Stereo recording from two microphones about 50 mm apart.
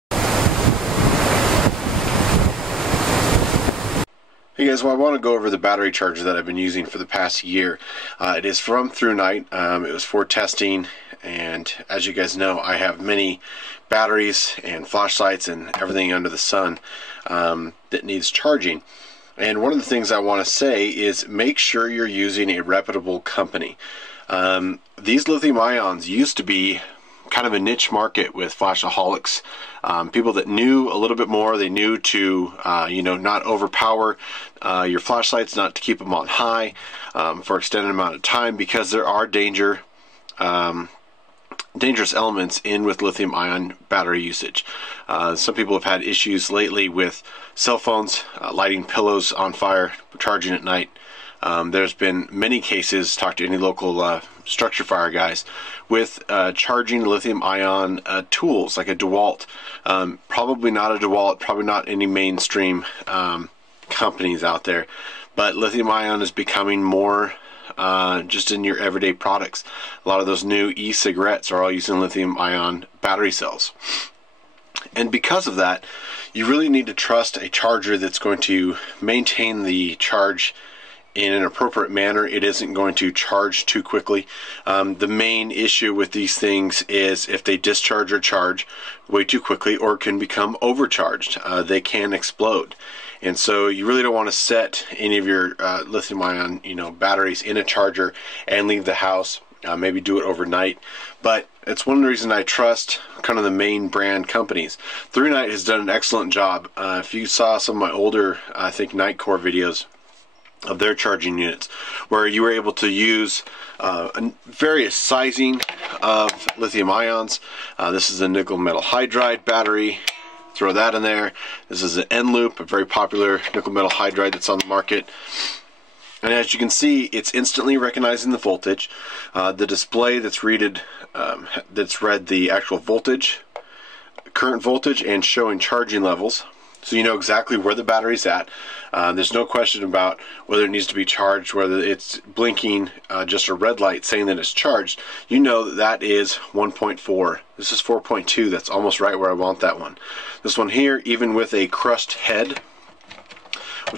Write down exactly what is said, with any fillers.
Hey guys, well I want to go over the battery charger that I've been using for the past year. Uh, it is from ThruNite. Um, it was for testing, and as you guys know, I have many batteries and flashlights and everything under the sun um, that needs charging. And one of the things I want to say is make sure you're using a reputable company. Um, these lithium ions used to be kind of a niche market with flashaholics, um, people that knew a little bit more. They knew to uh, you know, not overpower uh, your flashlights, not to keep them on high um, for extended amount of time, because there are danger um, dangerous elements in with lithium ion battery usage. Uh, some people have had issues lately with cell phones, uh, lighting pillows on fire, charging at night. Um, there's been many cases, talk to any local uh, structure fire guys, with uh, charging lithium ion uh, tools like a DeWalt. Um, probably not a DeWalt, probably not any mainstream um, companies out there, but lithium ion is becoming more uh, just in your everyday products. A lot of those new e-cigarettes are all using lithium ion battery cells. And because of that, you really need to trust a charger that's going to maintain the charge in an appropriate manner. It isn't going to charge too quickly. Um, the main issue with these things is if they discharge or charge way too quickly, or can become overcharged, uh, they can explode. And so you really don't want to set any of your uh, lithium ion you know batteries in a charger and leave the house. Uh, maybe do it overnight. But it's one of the reasons I trust kind of the main brand companies. ThruNite has done an excellent job. Uh, if you saw some of my older, I think, Nitecore videos of their charging units, where you were able to use uh, various sizing of lithium ions. Uh, this is a nickel metal hydride battery. Throw that in there. This is an N-Loop, a very popular nickel metal hydride that's on the market. And as you can see, it's instantly recognizing the voltage. Uh, the display that's readed, um, that's read the actual voltage, current voltage, and showing charging levels. So you know exactly where the battery's at. Uh, there's no question about whether it needs to be charged, whether it's blinking uh, just a red light saying that it's charged. You know that that is one point four. This is four point two. That's almost right where I want that one. This one here, even with a crushed head, which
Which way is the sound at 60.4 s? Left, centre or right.
Left.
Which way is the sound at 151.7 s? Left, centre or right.
Left.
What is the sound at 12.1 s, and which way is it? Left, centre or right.
Speech, centre.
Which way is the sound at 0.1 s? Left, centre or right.
Centre.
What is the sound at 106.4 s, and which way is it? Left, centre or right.
Speech, left.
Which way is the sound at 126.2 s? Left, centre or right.
Left.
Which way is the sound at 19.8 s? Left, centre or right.
Centre.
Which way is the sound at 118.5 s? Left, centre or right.
Right.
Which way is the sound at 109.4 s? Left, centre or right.
Centre.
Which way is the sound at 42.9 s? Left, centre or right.
Left.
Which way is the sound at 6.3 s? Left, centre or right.
Left.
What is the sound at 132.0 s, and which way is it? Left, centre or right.
Speech, left.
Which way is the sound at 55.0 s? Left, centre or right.
Left.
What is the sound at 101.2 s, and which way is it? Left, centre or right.
Speech, left.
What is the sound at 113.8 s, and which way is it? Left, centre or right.
Speech, left.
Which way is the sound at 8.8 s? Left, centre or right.
Centre.